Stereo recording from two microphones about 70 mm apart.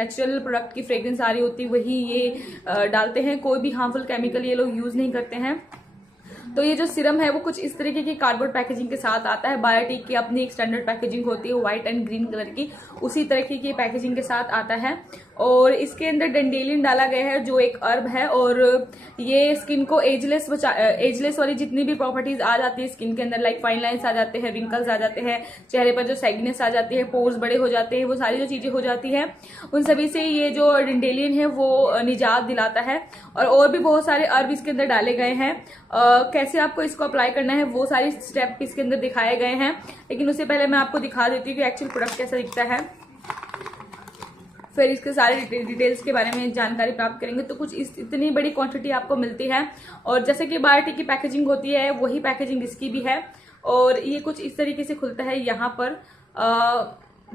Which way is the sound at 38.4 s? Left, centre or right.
Centre.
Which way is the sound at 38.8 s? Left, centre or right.
Centre.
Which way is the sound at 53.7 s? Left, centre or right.
Centre.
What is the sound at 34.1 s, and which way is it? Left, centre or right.
A woman's voice, left.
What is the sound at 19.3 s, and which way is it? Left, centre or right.
A woman's voice, left.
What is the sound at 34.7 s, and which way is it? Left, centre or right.
A woman's voice, centre.